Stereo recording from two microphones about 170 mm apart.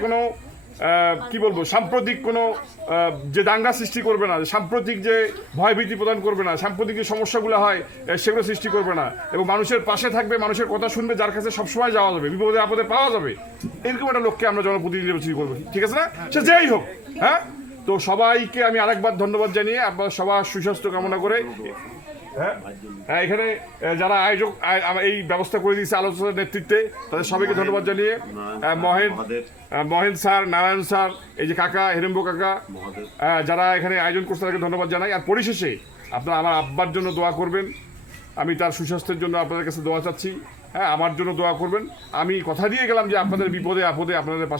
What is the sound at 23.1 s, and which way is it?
A man's voice, 15° left (ahead or behind).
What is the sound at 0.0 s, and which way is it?
A man's voice, 15° left (ahead or behind).